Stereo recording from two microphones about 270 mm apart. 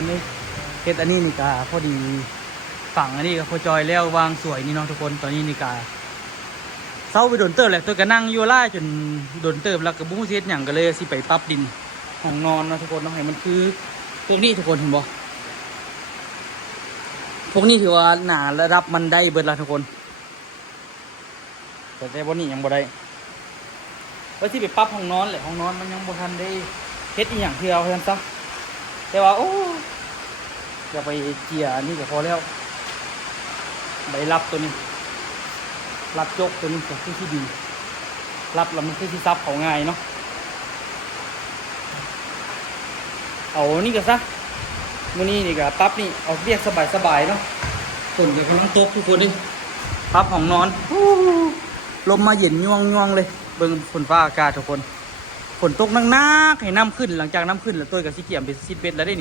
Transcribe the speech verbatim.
เฮ็ดอันนี้นี่กาพอดีฝั่งอันนี้ก็พอจอยแล้ววางสวยนี่เนาะทุกคนตอนนี้นี่กาเศร้าไปโดนเติบแหละตัวก็นั่งอยู่ล่าจนโดนเติบแล้วก็บุ้งเฮ็ดอย่างก็เลยสิไปปรับดินห้องนอนนะทุกคนเนาะให้มันคือพวกนี้ทุกคนเห็นบ่พวกนี้ถือว่าหนาระดับมันได้เบิดละทุกคนแต่แต่บนนี้ยังบ่ได้ว่าที่ไปปรับห้องนอนแหละห้องนอนมันยังบ่ทันได้เฮ็ดอีหยังที่เราเฮ็ดซะแต่ว่าโอ้จะไปเจียนี่ก็พอแล้วใบรับตัวนี้รับจกตัวนี้ก็คือที่ดีรับแล้วมันคือที่ซับเขาง่ายเนาะเอานี่ก็ซะมื้อนี้นี่ก็ปรับนี่เอาเรียกสบายๆเนาะส่วนก็กำลังตกทุกคนนี่ปรับห้องนอนลมมาเย็นย่วงๆเลยเบิ่งฝนฟ้าอากาศทุกคนฝนตกหนักๆให้น้ำขึ้นหลังจากน้ำขึ้นแล้วตัวก็สิเกี่ยมไปสิบเบ็ดแล้วได้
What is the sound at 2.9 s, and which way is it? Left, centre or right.
Speech, centre.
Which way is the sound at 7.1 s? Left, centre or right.
Centre.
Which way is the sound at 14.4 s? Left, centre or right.
Centre.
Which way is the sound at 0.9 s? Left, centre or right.
Centre.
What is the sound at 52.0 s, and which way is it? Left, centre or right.
A man's voice, centre.